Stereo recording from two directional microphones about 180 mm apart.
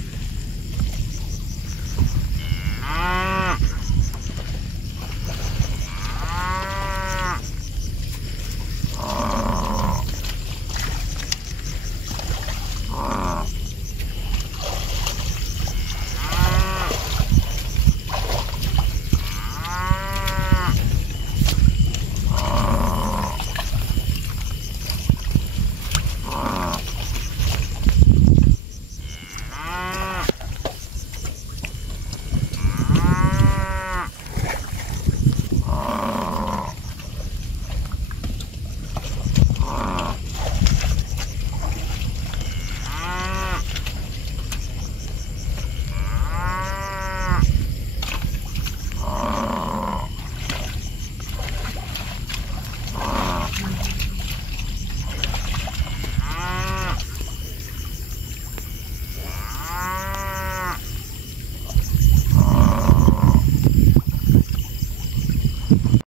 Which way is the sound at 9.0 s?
Centre (ahead or behind).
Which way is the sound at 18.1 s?
25° right (ahead or behind).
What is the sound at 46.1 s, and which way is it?
Moo, centre (ahead or behind).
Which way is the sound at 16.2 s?
Centre (ahead or behind).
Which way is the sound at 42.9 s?
Centre (ahead or behind).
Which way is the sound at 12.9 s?
Centre (ahead or behind).